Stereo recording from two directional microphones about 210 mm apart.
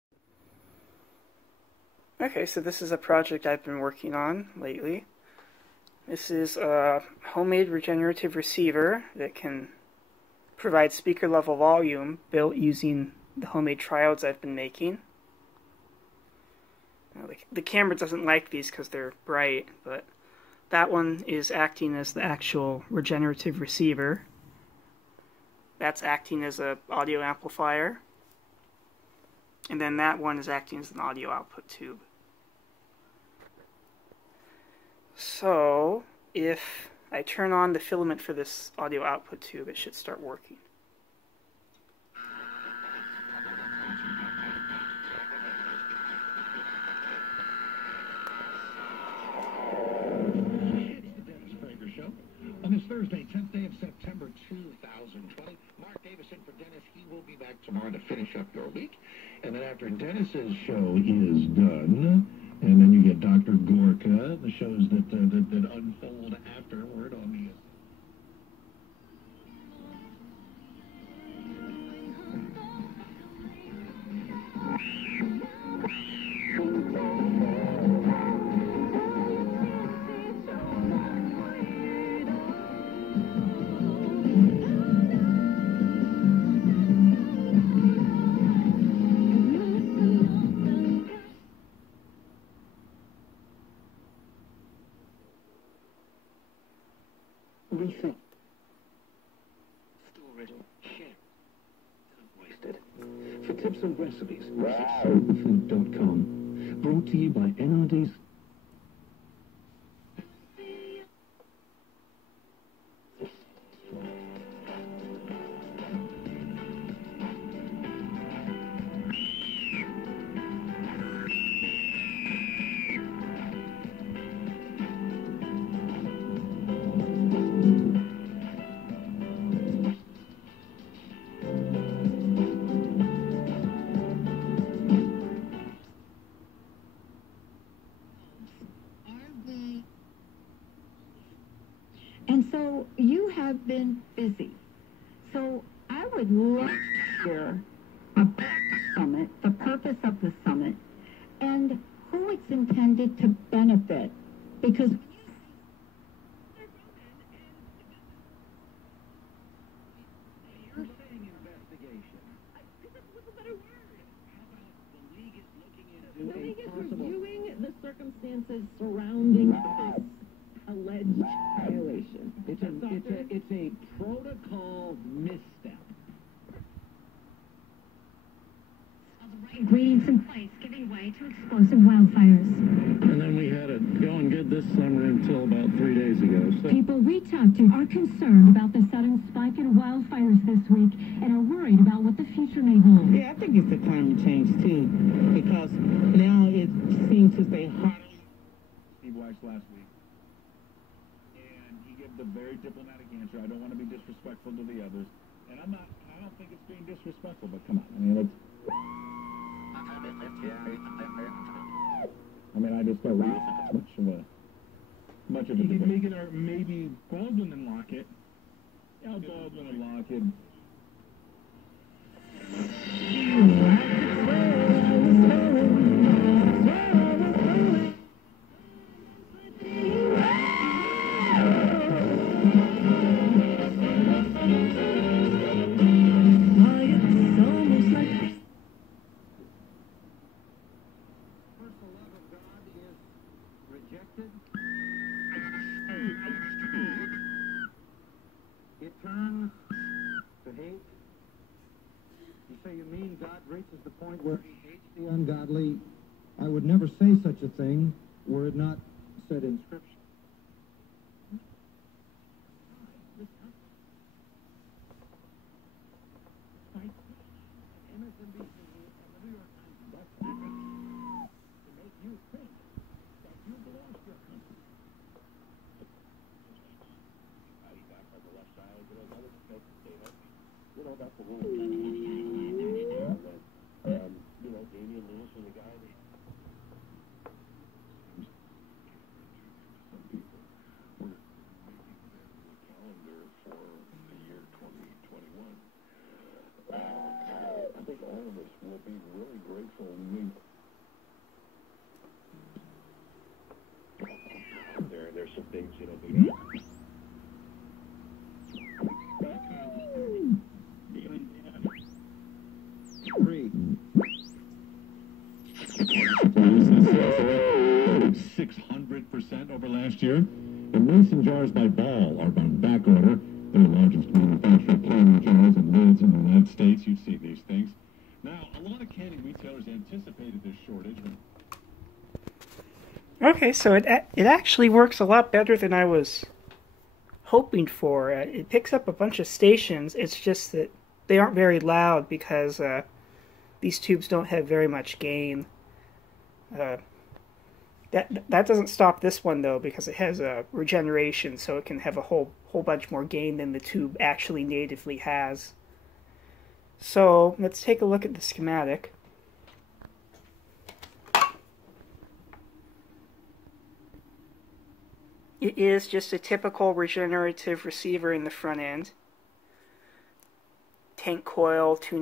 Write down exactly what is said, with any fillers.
Okay, so this is a project I've been working on lately. This is a homemade regenerative receiver that can provide speaker level volume built using the homemade triodes I've been making. Now, the, the camera doesn't like these because they're bright, but that one is acting as the actual regenerative receiver. That's acting as an audio amplifier. And then that one is acting as an audio output tube. So, if I turn on the filament for this audio output tube, it should start working. On this Thursday, tenth day of September two thousand twenty, Mark Davis in for Dennis. He will be back tomorrow to finish up your week. And then after Dennis's show is done, and then you get Doctor Gorka, the shows that, uh, that, that unfold afterward on the... Rethink. Store it, share it. Don't waste it. For tips and recipes, visit superfood dot com. Brought to you by N R D's. And so you have been busy. So I would love to hear about the summit, the purpose of the summit, and who it's intended to benefit. Because you're saying investigation. Because that's a better word. How about the league is looking into the league is reviewing the circumstances surrounding this alleged violation. It's a, it's a, it's a protocol misstep. All the right ingredients in place, giving way to explosive wildfires. And then we had it going good this summer until about three days ago. So people we talked to are concerned about the sudden spike in wildfires this week and are worried about what the future may hold. Yeah, I think it's the climate change too, because now it seems to stay hotter. Steve Weiss last week. And he gives a very diplomatic answer. I don't want to be disrespectful to the others. And I'm not, I don't think it's being disrespectful, but come on. I mean, let's... I mean, I just don't really much of a... Much of a debate. You can make it or maybe Baldwin and Lockett. Yeah, Baldwin and Lockett. It turns to hate. You say you mean God reaches the point where he hates the ungodly. I would never say such a thing were it not said in Scripture. M S N B C and the New York Times that's to make you think that you belong to your country. You know, that's the rule. um, you know, Damian Lewis and the guy that... Some people were making the calendar for the year twenty twenty-one. Uh, I think all of us will be really grateful when we... There, there's some things, you know, maybe... Three. six hundred percent over last year. The mason jars by Ball are on back order. They're the largest manufacturer of canning jars and lids in the United States. You've seen these things. Now, a lot of canning retailers anticipated this shortage. Okay, so it it actually works a lot better than I was hoping for. Uh, it picks up a bunch of stations. It's just that they aren't very loud because uh, these tubes don't have very much gain. Uh, that that doesn't stop this one though, because it has a regeneration, so it can have a whole whole bunch more gain than the tube actually natively has. So let's take a look at the schematic. It is just a typical regenerative receiver in the front end. Tank coil, two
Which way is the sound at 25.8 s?
5° left (ahead or behind).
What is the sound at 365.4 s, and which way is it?
Speech, 10° left (ahead or behind).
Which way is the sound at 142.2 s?
40° left (ahead or behind).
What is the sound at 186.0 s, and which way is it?
Speech, 45° left (ahead or behind).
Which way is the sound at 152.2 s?
40° left (ahead or behind).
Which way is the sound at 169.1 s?
45° left (ahead or behind).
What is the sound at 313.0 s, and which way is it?
Music, 45° left (ahead or behind).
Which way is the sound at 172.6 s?
45° left (ahead or behind).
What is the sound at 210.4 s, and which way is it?
Speech, 45° left (ahead or behind).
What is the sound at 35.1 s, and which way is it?
Speech, 5° left (ahead or behind).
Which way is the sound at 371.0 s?
5° left (ahead or behind).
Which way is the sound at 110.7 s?
40° left (ahead or behind).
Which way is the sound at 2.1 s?
10° left (ahead or behind).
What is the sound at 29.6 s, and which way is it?
Speech, 5° left (ahead or behind).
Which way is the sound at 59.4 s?
45° left (ahead or behind).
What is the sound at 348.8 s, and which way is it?
Speech, 5° left (ahead or behind).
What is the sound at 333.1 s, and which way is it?
Speech, 10° right (ahead or behind).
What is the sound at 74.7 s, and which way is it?
Music, 40° left (ahead or behind).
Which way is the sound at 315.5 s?
40° left (ahead or behind).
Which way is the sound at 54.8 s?
45° left (ahead or behind).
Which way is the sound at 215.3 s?
45° left (ahead or behind).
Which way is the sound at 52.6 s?
40° left (ahead or behind).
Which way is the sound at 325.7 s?
45° left (ahead or behind).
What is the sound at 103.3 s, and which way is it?
Speech, 40° left (ahead or behind).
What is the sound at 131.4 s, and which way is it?
Music, 45° left (ahead or behind).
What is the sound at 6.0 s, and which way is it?
Speech, 5° left (ahead or behind).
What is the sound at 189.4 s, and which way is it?
A woman's voice, 10° left (ahead or behind).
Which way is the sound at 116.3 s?
40° left (ahead or behind).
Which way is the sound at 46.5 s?
40° left (ahead or behind).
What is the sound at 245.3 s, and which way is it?
Music, 45° left (ahead or behind).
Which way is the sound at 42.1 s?
40° left (ahead or behind).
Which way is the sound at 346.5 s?
Centre (ahead or behind).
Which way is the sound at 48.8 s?
45° left (ahead or behind).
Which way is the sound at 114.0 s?
45° left (ahead or behind).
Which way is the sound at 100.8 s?
40° left (ahead or behind).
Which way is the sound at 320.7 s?
45° left (ahead or behind).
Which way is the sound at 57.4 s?
45° left (ahead or behind).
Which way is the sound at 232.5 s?
40° left (ahead or behind).